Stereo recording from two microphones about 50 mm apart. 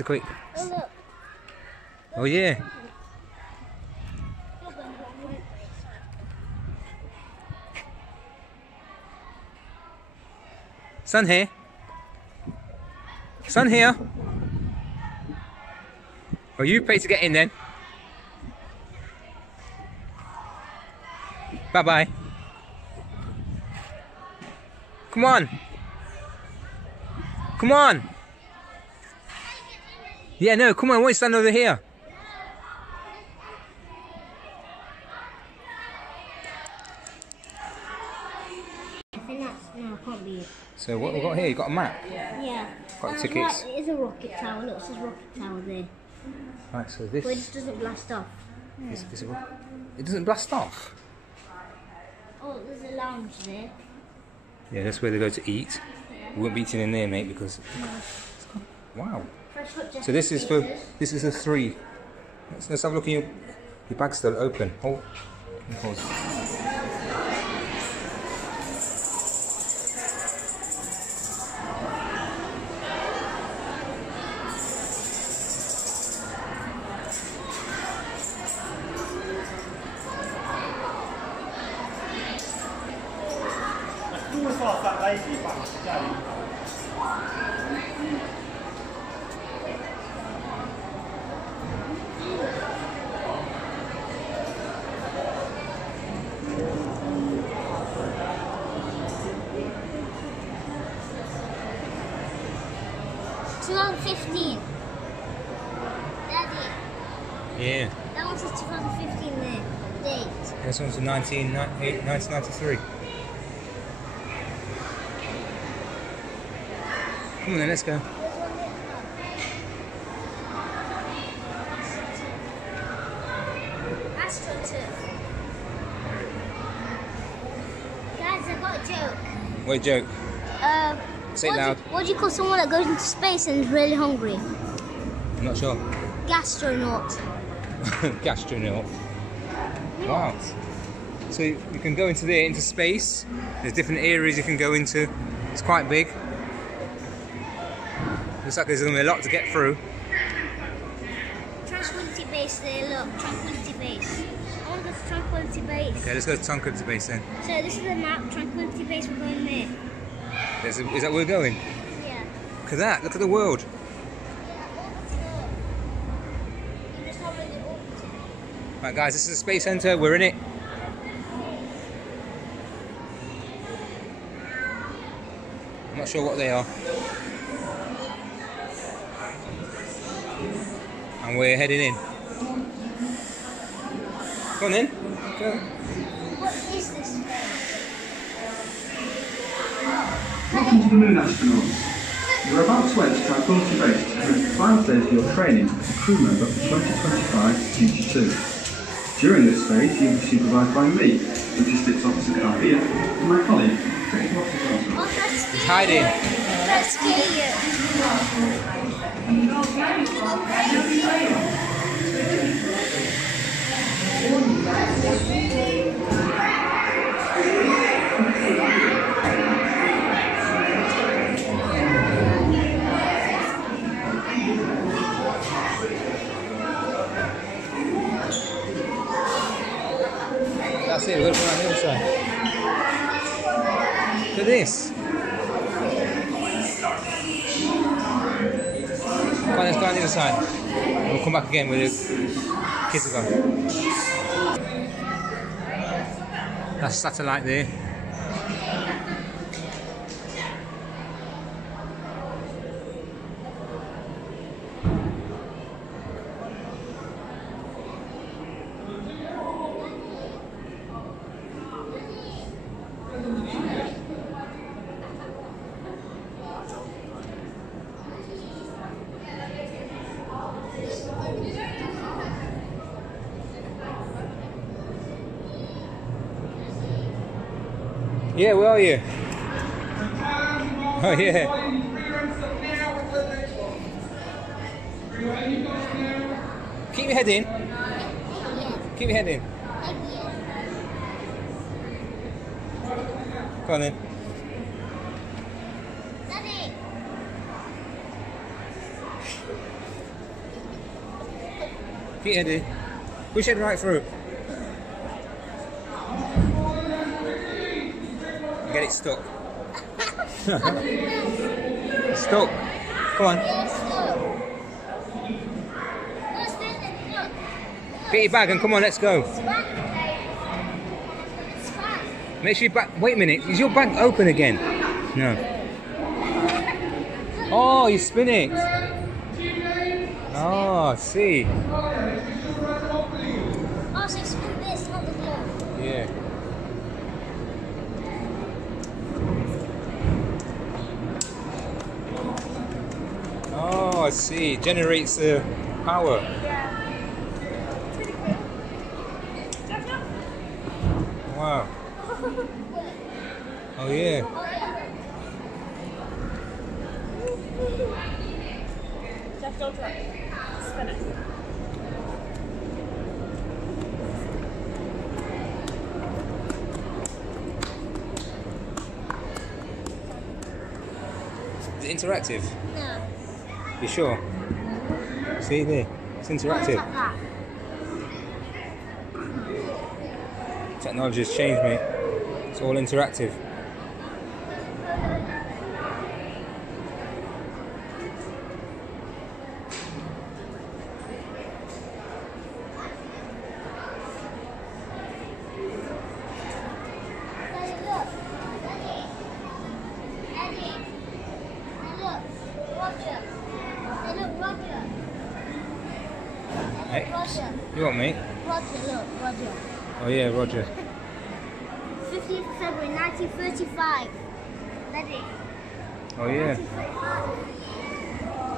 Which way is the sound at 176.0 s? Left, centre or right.
Centre.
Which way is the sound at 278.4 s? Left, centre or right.
Left.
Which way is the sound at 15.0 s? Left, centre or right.
Centre.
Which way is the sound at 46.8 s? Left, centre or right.
Left.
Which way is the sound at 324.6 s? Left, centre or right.
Left.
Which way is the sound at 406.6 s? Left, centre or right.
Centre.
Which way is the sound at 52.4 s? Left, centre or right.
Left.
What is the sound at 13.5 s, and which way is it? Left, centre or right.
Speech, centre.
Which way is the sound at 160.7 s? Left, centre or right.
Centre.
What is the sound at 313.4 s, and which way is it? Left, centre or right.
A child's voice, centre.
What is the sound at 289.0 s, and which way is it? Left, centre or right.
A man's voice, left.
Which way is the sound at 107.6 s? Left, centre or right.
Centre.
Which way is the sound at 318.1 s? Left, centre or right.
Centre.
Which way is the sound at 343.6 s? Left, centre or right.
Centre.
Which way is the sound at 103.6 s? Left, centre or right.
Centre.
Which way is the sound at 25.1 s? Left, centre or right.
Centre.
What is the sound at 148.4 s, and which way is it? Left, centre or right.
Speech, centre.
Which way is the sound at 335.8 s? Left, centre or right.
Centre.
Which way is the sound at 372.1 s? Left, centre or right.
Centre.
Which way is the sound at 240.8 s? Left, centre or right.
Centre.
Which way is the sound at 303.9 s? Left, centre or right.
Centre.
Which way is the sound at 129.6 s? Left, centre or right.
Centre.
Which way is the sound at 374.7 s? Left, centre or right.
Centre.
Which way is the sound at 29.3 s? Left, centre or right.
Centre.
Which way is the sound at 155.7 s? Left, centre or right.
Centre.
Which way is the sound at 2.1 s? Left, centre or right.
Centre.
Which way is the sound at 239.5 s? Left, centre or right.
Centre.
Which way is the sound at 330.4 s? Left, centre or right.
Centre.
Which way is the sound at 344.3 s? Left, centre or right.
Centre.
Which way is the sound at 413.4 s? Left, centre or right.
Centre.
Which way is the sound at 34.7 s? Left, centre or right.
Centre.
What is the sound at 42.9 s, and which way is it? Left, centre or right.
A woman's voice, centre.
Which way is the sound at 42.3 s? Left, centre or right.
Centre.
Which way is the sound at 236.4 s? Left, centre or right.
Centre.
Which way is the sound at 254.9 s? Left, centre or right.
Centre.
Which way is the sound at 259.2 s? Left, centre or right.
Centre.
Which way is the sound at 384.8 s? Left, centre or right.
Centre.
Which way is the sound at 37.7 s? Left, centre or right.
Centre.